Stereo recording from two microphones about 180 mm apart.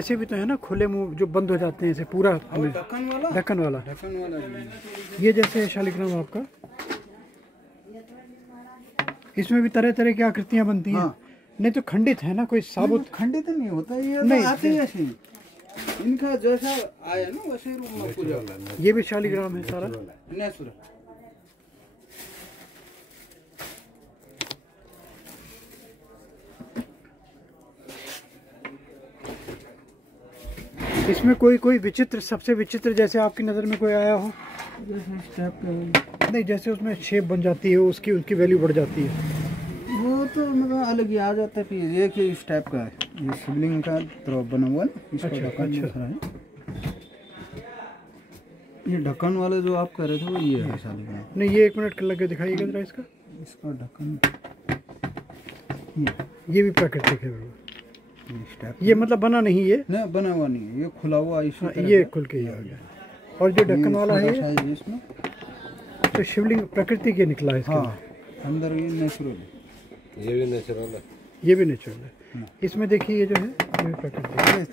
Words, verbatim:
ऐसे भी तो है ना खुले मुंह जो बंद हो जाते हैं ऐसे पूरा ढक्कन वाला ढक्कन वाला ढक्कन वाला ये जैसे शालिग्राम आपका इसमें भी तरह तरह की आकृतियां बनती हैं। हाँ। नहीं तो खंडित है ना कोई साबुत खंडित नहीं होता ये नहीं आते ही ऐसे इनका जैसा आया ना वैसे रूप में पूरा। ये भी शालिग्राम है सारा नेचुरल। इसमें कोई कोई विचित्र सबसे विचित्र जैसे आपकी नज़र में कोई आया हो जैसे स्टेप नहीं जैसे उसमें शेप बन जाती है उसकी उसकी वैल्यू बढ़ जाती है वो तो मतलब अलग ही आ जाता है। फिर ये कि इस टाइप का है ये शिवलिंग का तरह बना हुआ है इसका ढक्कन अच्छा है। ये ढक्कन वाला जो आप कर रहे थे वो ये है शालिग्राम। नहीं ये एक मिनट लग के दिखाइएगा जरा इसका इसका ढक्कन ये भी प्राकृतिक है ये मतलब बना नहीं है ना बना हुआ नहीं है ये खुला हुआ ये खुल के ही आ गया। और जो ढक्कन वाला है इसमें तो शिवलिंग प्रकृति के निकला है इसके हाँ, अंदर ये नेचुरल है ये भी नेचुरल है ये भी नेचुरल है। इसमें देखिए ये जो है ये प्रकृति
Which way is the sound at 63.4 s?
15° left (ahead or behind).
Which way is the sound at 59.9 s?
35° left (ahead or behind).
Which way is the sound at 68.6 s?
45° left (ahead or behind).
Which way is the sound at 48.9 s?
40° left (ahead or behind).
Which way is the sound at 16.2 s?
65° left (ahead or behind).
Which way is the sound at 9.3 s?
5° left (ahead or behind).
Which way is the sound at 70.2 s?
70° left (ahead or behind).